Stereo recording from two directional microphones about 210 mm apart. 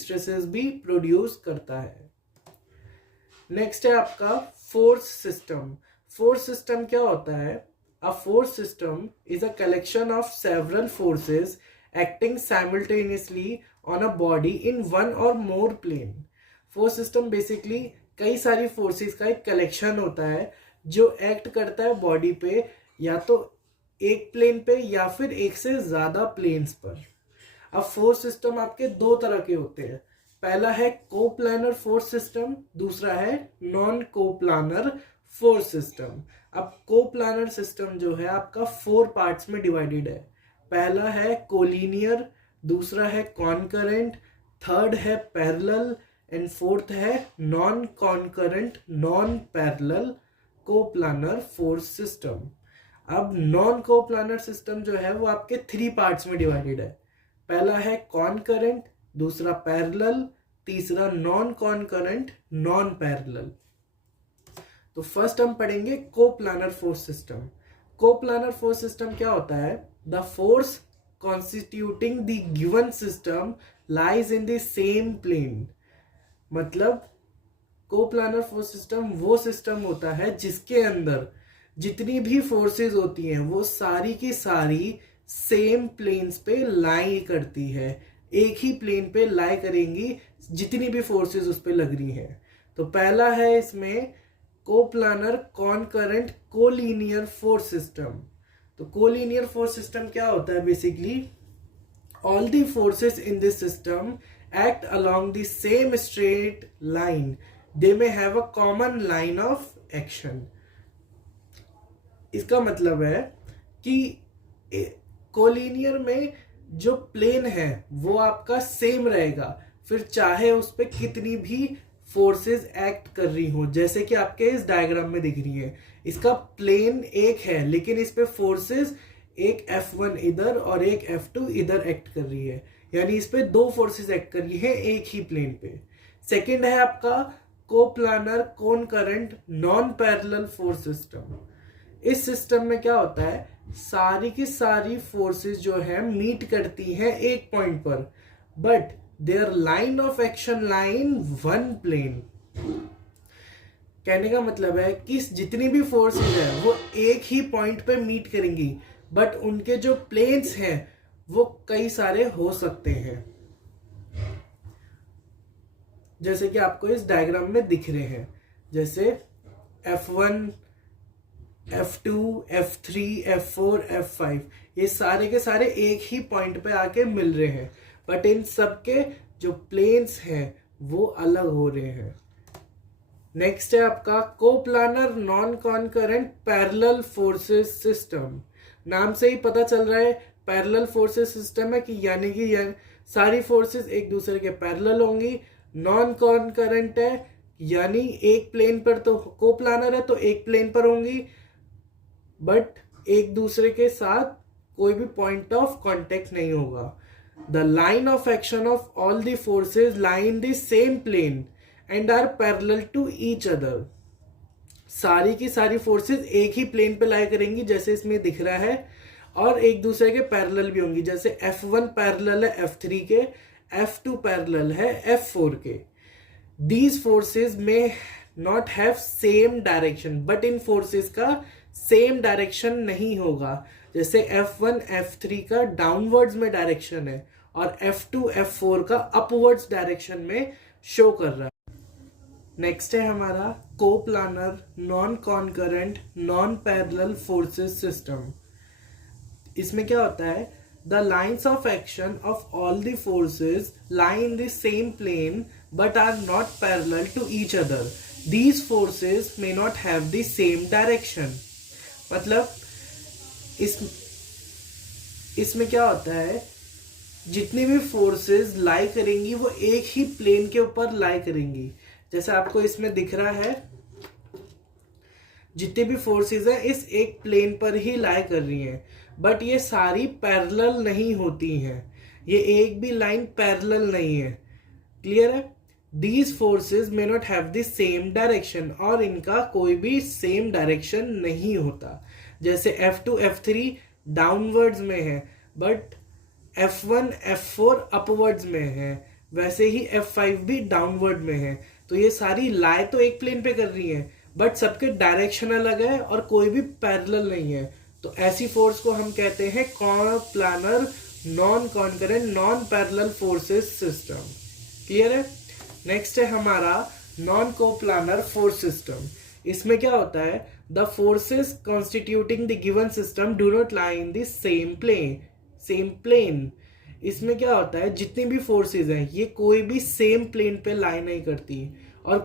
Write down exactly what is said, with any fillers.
Stresses भी produce करता है। नेक्स्ट है आपका फोर्स सिस्टम। फोर्स सिस्टम क्या होता है? A force system is a collection of several forces acting simultaneously on a body in one और मोर प्लेन। फोर्स सिस्टम बेसिकली कई सारी फोर्सेस का एक कलेक्शन होता है जो एक्ट करता है बॉडी पे, या तो एक प्लेन पे या फिर एक से ज्यादा प्लेन्स पर। अब फोर्स सिस्टम आपके दो तरह के होते हैं। पहला है कोप्लानर फोर्स सिस्टम, दूसरा है नॉन कोप्लानर फोर्स सिस्टम। अब कोप्लानर सिस्टम जो है आपका फोर पार्ट्स में डिवाइडेड है। पहला है कोलिनियर, दूसरा है कॉन्करेंट, थर्ड है पैरेलल एंड फोर्थ है non concurrent non parallel coplanar force system. अब नॉन कोप्लानर सिस्टम जो है वो आपके थ्री पार्ट्स में डिवाइडेड है। पहला है कॉन्करेंट, दूसरा पैरेलल, तीसरा नॉन कॉन्करेंट नॉन पैरेलल। तो फर्स्ट हम पढ़ेंगे coplanar force system. Coplanar force system क्या होता है? The force constituting the given system lies in the same plane. मतलब कोप्लानर फोर्स सिस्टम वो सिस्टम होता है जिसके अंदर जितनी भी फोर्सेस होती हैं वो सारी की सारी सेम प्लेन्स पे लाई करती है, एक ही प्लेन पे लाई करेंगी जितनी भी फोर्सेस उस पे लग रही हैं। तो पहला है इसमें coplanar concurrent collinear force system. तो कोलिनियर फोर्स सिस्टम क्या होता है? Basically all the forces in this system act along the same straight line. They may have a common line of action. इसका मतलब है कि कोलिनियर में जो प्लेन है वो आपका सेम रहेगा, फिर चाहे उस पर कितनी भी फोर्सेस एक्ट कर रही हो, जैसे कि आपके इस डायग्राम में दिख रही है। इसका प्लेन एक है लेकिन इस पे फोर्सेस एक एफ वन इधर और एक एफ टू इधर एक्ट कर रही है, यानी इस पे दो फोर्सेस एक्ट कर रही है एक ही प्लेन पे। सेकंड है आपका coplanar concurrent non parallel force system. इस सिस्टम में क्या होता है? सारी की सारी फोर्सेस जो है मीट करती हैं एक पॉइंट पर, but there line of action line one plane. कहने का मतलब है कि जितनी भी फोर्सेस है वो एक ही पॉइंट पे मीट करेंगी, बट उनके जो प्लेन्स हैं वो कई सारे हो सकते हैं, जैसे कि आपको इस डायग्राम में दिख रहे हैं, जैसे F one, F two, F three, F four, F five, ये सारे के सारे एक ही पॉइंट पे आके मिल रहे हैं, बट इन सब के जो प्लेन्स हैं वो अलग हो रहे हैं। नेक्स्ट है आपका coplanar non concurrent parallel forces system. नाम से ही पता चल रहा है पैरेलल फोर्सेस सिस्टम है कि यानी कि या, सारी फोर्सेस एक दूसरे के पैरेलल होंगी। नॉन कॉन्करेंट है यानी एक प्लेन पर, तो कोप्लानर है तो एक प्लेन पर होंगी बट एक दूसरे के साथ कोई भी पॉइंट ऑफ कांटेक्ट नहीं होगा। The line of action of all the forces lie in the same plane and are parallel to each other. सारी की सारी फोर्सेस एक ही प्लेन पे लाई करेंगी जैसे इसमें दिख रहा है, और एक दूसरे के पैरेलल भी होंगी। जैसे एफ वन पैरेलल है एफ थ्री के, एफ टू पैरेलल है एफ फोर के। दीज फोर्सेस में not have same direction, but in forces का सेम डायरेक्शन नहीं होगा। जैसे एफ वन एफ थ्री का डाउनवर्ड्स में डायरेक्शन है और एफ टू एफ फोर का अपवर्ड्स डायरेक्शन में शो कर रहा है। नेक्स्ट है हमारा coplanar non concurrent non parallel forces system. इसमें क्या होता है, the lines of action of all the forces lie in the same plane but are not parallel to each other. These forces may not have the same direction. मतलब इस इसमें क्या होता है, जितनी भी फोर्सेस लाई करेंगी वो एक ही प्लेन के ऊपर लाई करेंगी। जैसे आपको इसमें दिख रहा है जितनी भी फोर्सेस हैं इस एक प्लेन पर ही लाई कर रही हैं, बट ये सारी पैरेलल नहीं होती हैं। ये एक भी लाइन पैरेलल नहीं है। क्लियर है? These forces may not have the same direction, और इनका कोई भी सेम डायरेक्शन नहीं होता। जैसे F two F three downwards में है but F one F four upwards में है, वैसे ही एफ फाइव भी डाउनवर्ड में है। तो ये सारी लाई तो एक प्लेन पे कर रही हैं बट सबके डायरेक्शन अलग है और कोई भी पैरेलल नहीं है। तो ऐसी फोर्स को हम कहते हैं coplanar non concurrent non parallel forces system. Clear है? नेक्स्ट है हमारा नॉन कोप्लानर फोर्स सिस्टम। इसमें क्या होता है, the forces constituting the given system do not lie in the same plane same plane इसमें क्या होता है, जितनी भी फोर्सेस हैं ये कोई भी सेम प्लेन पे लाई नहीं करती और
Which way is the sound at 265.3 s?
50° left (ahead or behind).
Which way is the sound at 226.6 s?
55° left (ahead or behind).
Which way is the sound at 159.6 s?
55° left (ahead or behind).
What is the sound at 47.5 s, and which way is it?
Speech, 55° left (ahead or behind).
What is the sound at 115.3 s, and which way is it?
Speech, 50° left (ahead or behind).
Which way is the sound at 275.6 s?
50° left (ahead or behind).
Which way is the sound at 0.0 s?
50° left (ahead or behind).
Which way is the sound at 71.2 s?
50° left (ahead or behind).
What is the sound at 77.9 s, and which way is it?
Speech, 50° left (ahead or behind).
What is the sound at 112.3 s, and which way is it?
Speech, 50° left (ahead or behind).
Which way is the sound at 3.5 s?
50° left (ahead or behind).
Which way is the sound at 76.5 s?
50° left (ahead or behind).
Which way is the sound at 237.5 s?
55° left (ahead or behind).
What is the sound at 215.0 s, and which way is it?
Speech, 55° left (ahead or behind).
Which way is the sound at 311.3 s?
50° left (ahead or behind).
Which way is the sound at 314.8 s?
50° left (ahead or behind).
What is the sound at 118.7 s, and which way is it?
Speech, 50° left (ahead or behind).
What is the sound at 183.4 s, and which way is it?
Speech, 55° left (ahead or behind).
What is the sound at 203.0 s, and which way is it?
Speech, 55° left (ahead or behind).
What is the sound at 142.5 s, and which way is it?
A woman's voice, 50° left (ahead or behind).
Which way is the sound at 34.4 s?
55° left (ahead or behind).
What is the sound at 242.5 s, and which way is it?
Speech, 50° left (ahead or behind).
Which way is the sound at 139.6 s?
50° left (ahead or behind).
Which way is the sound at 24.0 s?
50° left (ahead or behind).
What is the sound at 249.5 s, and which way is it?
Speech, 50° left (ahead or behind).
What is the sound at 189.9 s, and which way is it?
Speech, 50° left (ahead or behind).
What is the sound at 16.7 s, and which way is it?
Speech, 50° left (ahead or behind).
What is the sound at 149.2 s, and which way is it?
A woman's voice, 55° left (ahead or behind).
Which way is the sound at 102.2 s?
50° left (ahead or behind).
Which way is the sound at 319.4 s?
50° left (ahead or behind).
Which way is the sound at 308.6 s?
50° left (ahead or behind).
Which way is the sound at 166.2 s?
55° left (ahead or behind).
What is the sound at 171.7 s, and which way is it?
Speech, 55° left (ahead or behind).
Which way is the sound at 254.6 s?
50° left (ahead or behind).